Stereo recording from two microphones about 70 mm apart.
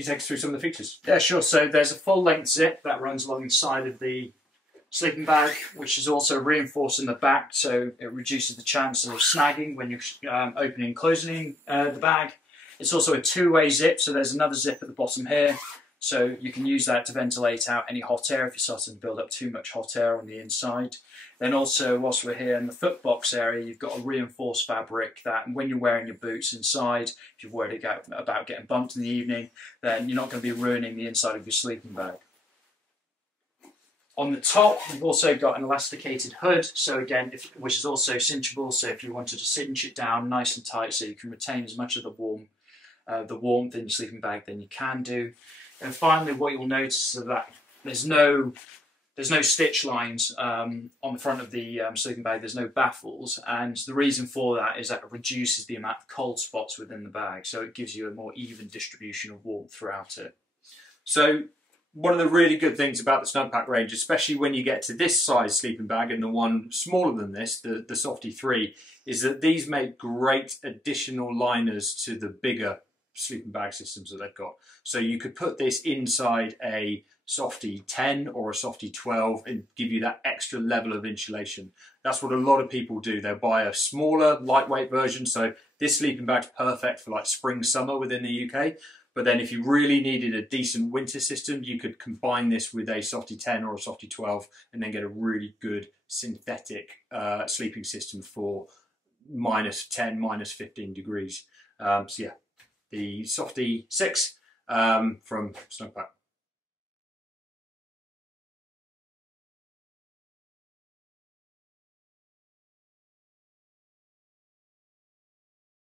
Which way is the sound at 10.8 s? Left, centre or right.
Centre.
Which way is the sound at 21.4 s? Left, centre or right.
Centre.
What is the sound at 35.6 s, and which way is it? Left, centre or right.
Speech, centre.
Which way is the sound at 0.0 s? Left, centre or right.
Centre.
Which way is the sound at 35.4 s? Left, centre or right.
Centre.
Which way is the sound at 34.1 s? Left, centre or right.
Centre.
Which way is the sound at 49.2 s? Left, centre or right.
Centre.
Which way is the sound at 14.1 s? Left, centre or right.
Centre.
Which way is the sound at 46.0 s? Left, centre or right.
Centre.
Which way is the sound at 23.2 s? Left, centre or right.
Centre.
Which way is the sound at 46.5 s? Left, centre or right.
Centre.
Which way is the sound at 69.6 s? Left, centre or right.
Centre.